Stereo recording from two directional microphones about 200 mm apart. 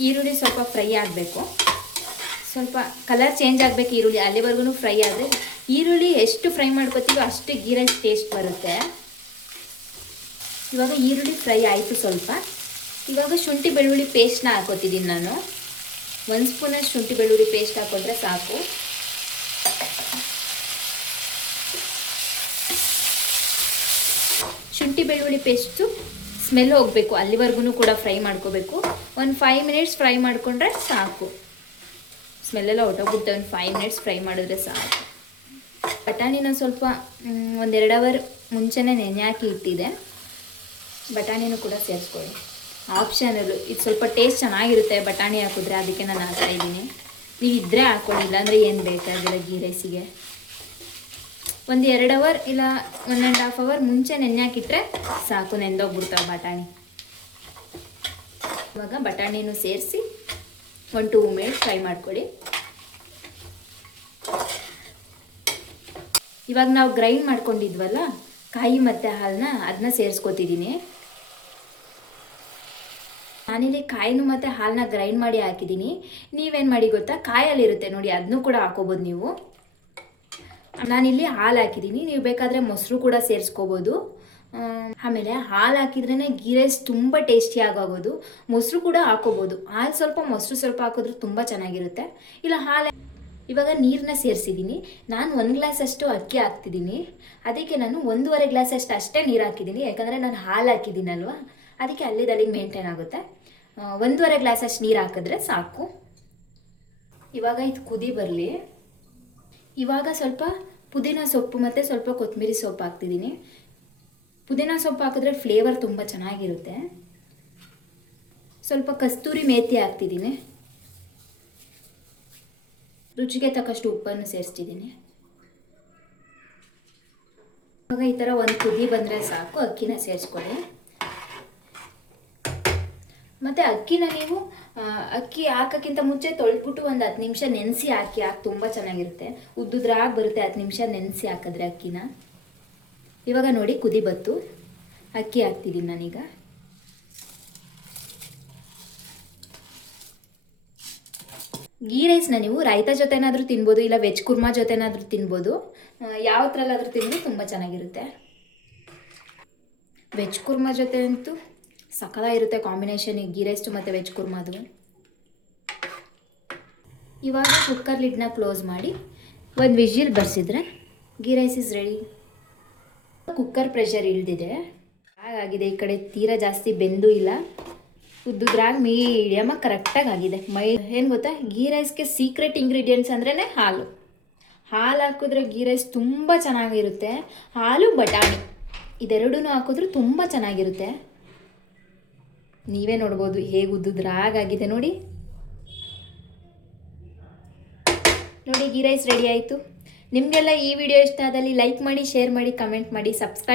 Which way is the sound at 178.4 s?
35° left (ahead or behind).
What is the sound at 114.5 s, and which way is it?
A woman's voice, 55° left (ahead or behind).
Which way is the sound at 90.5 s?
50° left (ahead or behind).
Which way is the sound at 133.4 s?
55° left (ahead or behind).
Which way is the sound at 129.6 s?
55° left (ahead or behind).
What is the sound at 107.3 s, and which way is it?
A woman's voice, 45° left (ahead or behind).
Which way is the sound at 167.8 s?
55° left (ahead or behind).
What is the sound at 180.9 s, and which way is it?
A woman's voice, 40° left (ahead or behind).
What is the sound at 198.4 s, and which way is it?
A woman's voice, 40° left (ahead or behind).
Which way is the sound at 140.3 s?
55° left (ahead or behind).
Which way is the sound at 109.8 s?
45° left (ahead or behind).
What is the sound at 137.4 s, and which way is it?
A woman's voice, 50° left (ahead or behind).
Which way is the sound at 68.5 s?
55° left (ahead or behind).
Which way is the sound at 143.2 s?
55° left (ahead or behind).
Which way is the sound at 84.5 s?
55° left (ahead or behind).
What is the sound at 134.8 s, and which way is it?
A woman's voice, 40° left (ahead or behind).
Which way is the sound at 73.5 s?
55° left (ahead or behind).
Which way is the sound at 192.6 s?
45° left (ahead or behind).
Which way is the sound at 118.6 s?
55° left (ahead or behind).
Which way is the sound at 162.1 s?
50° left (ahead or behind).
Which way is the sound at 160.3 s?
50° left (ahead or behind).